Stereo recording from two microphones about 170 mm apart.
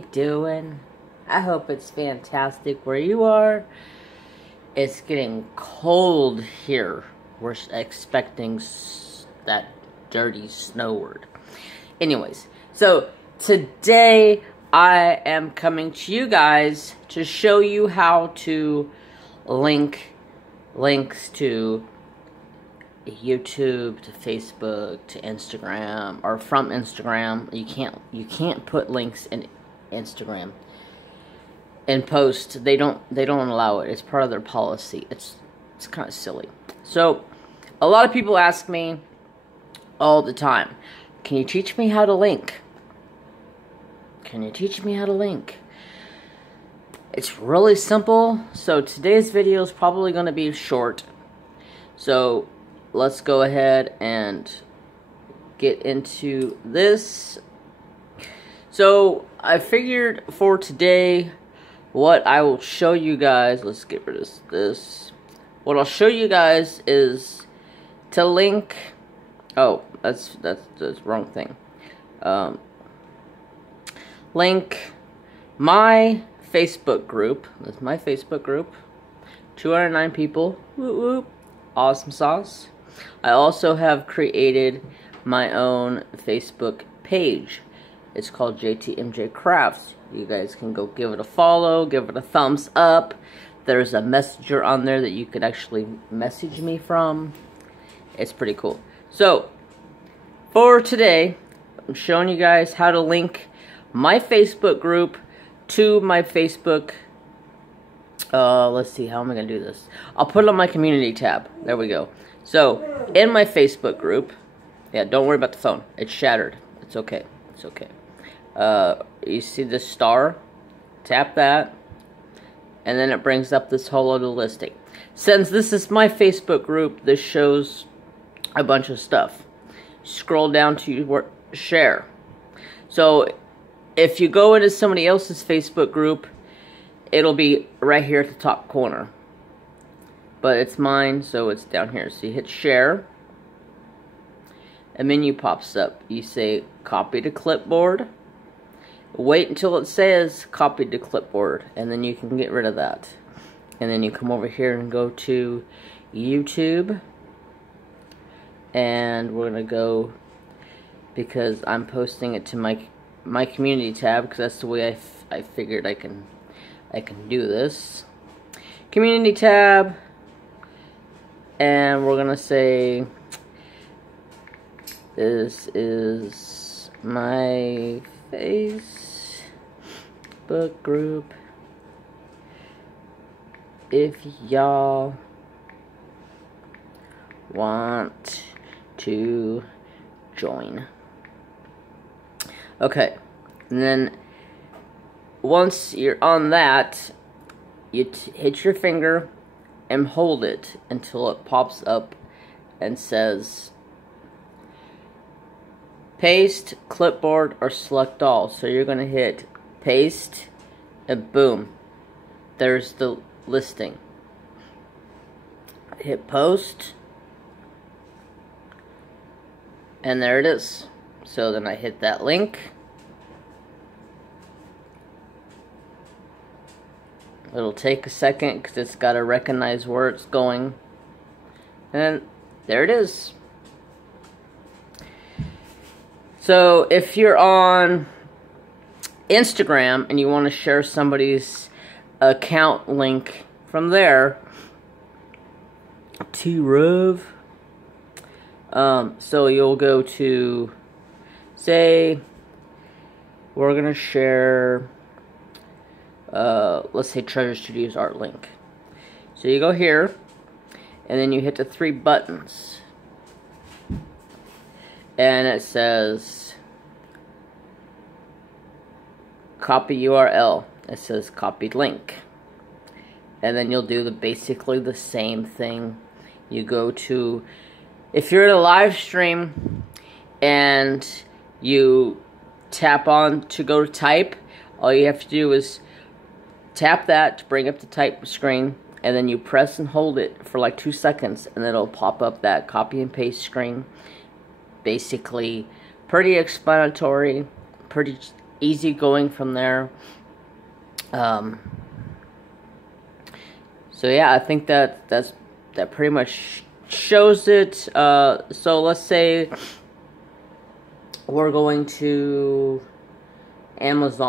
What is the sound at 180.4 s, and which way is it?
Speech, 10° right (ahead or behind).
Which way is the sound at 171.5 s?
10° right (ahead or behind).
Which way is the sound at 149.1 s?
5° right (ahead or behind).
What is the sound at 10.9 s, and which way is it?
Speech, centre (ahead or behind).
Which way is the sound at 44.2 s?
10° left (ahead or behind).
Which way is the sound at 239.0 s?
Centre (ahead or behind).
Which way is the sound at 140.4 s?
10° right (ahead or behind).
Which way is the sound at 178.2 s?
5° right (ahead or behind).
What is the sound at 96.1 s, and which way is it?
Speech, 15° left (ahead or behind).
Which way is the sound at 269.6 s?
10° right (ahead or behind).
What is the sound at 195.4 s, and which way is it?
Speech, 5° right (ahead or behind).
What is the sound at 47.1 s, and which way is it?
Speech, centre (ahead or behind).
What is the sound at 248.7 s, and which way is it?
Speech, 10° right (ahead or behind).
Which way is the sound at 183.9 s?
10° right (ahead or behind).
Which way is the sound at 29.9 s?
20° left (ahead or behind).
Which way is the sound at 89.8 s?
15° left (ahead or behind).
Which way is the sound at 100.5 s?
5° right (ahead or behind).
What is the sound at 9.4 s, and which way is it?
Speech, 25° left (ahead or behind).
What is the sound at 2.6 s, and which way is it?
Speech, centre (ahead or behind).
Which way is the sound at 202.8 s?
5° right (ahead or behind).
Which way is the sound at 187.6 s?
10° right (ahead or behind).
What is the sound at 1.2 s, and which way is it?
A woman's voice, 15° left (ahead or behind).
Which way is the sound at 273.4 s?
10° right (ahead or behind).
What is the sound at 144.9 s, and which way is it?
Speech, 5° right (ahead or behind).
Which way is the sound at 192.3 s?
10° right (ahead or behind).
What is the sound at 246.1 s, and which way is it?
Speech, 10° right (ahead or behind).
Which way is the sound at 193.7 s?
10° right (ahead or behind).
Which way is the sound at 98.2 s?
Centre (ahead or behind).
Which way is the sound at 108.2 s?
10° right (ahead or behind).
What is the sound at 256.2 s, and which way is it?
Speech, 10° right (ahead or behind).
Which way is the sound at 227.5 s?
5° right (ahead or behind).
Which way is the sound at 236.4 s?
10° right (ahead or behind).